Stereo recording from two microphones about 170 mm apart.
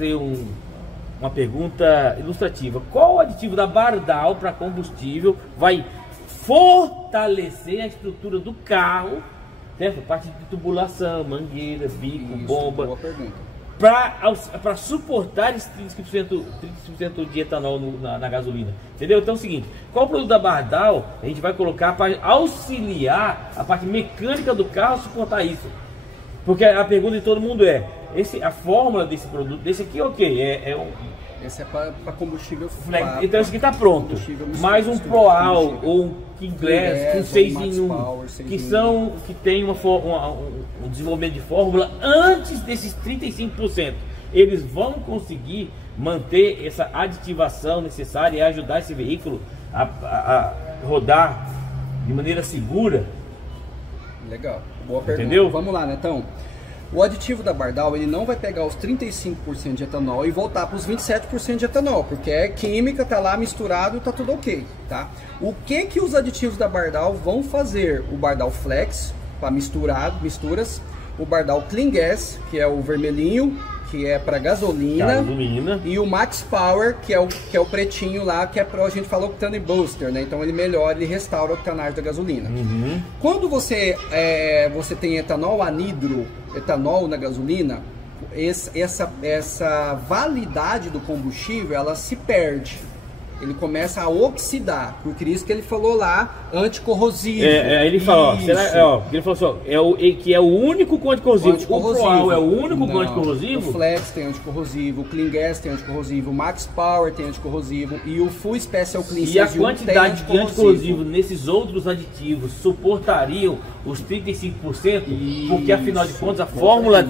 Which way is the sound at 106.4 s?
Centre (ahead or behind).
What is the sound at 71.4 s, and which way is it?
Speech, centre (ahead or behind).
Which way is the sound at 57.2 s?
5° left (ahead or behind).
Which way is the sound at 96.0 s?
Centre (ahead or behind).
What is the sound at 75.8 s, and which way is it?
Speech, centre (ahead or behind).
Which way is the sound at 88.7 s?
Centre (ahead or behind).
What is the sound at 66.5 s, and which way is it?
Speech, centre (ahead or behind).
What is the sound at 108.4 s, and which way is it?
A man's voice, centre (ahead or behind).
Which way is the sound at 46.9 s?
5° left (ahead or behind).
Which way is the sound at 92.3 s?
Centre (ahead or behind).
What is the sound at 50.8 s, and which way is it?
A man's voice, 15° left (ahead or behind).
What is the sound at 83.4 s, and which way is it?
Speech, centre (ahead or behind).